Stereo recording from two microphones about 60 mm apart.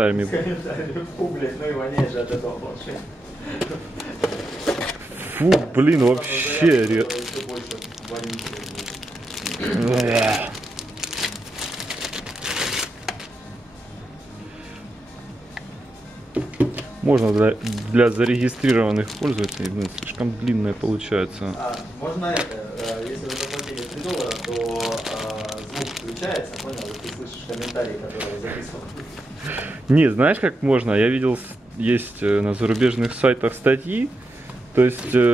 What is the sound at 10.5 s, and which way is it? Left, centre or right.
Crumpling, centre.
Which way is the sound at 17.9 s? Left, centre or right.
Centre.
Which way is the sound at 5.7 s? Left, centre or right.
Right.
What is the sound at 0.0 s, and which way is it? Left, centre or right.
Speech, centre.